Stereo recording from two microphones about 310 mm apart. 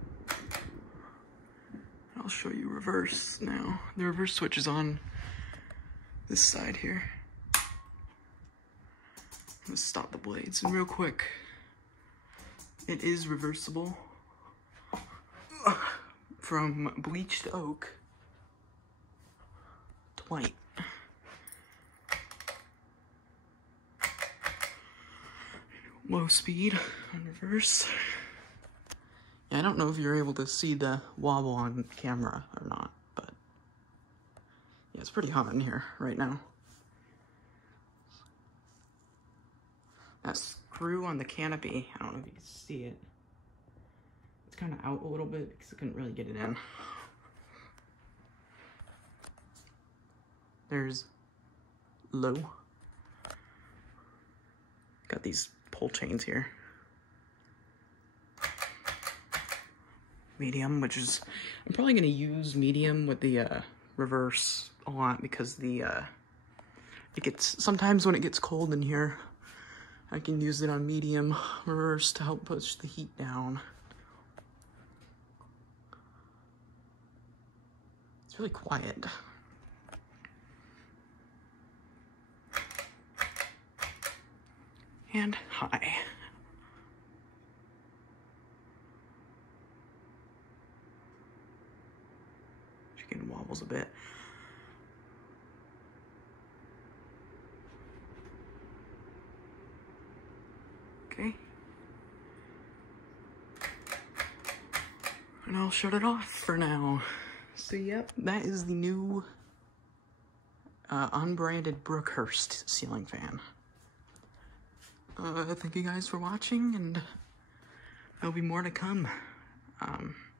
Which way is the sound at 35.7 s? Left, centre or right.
Centre.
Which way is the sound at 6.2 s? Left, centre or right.
Centre.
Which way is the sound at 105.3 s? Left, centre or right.
Centre.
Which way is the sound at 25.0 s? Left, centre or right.
Centre.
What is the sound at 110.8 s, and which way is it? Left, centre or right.
Speech, centre.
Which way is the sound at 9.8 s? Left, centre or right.
Centre.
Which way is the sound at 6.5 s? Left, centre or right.
Centre.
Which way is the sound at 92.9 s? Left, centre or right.
Centre.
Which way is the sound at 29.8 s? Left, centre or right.
Centre.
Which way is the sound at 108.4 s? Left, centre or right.
Right.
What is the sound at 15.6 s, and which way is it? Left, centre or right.
Sigh, centre.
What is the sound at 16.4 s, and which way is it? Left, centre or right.
Speech, centre.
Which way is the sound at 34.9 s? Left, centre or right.
Right.